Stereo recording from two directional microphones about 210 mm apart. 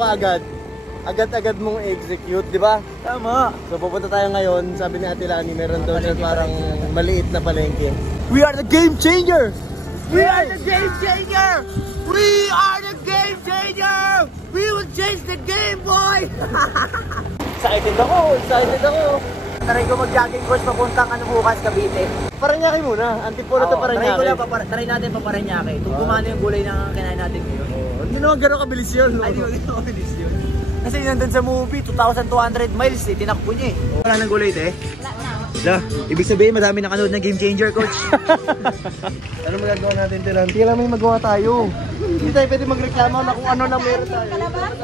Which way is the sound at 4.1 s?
30° left (ahead or behind).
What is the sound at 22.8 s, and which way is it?
Speech, centre (ahead or behind).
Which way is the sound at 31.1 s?
10° left (ahead or behind).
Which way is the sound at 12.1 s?
Centre (ahead or behind).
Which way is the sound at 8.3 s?
10° left (ahead or behind).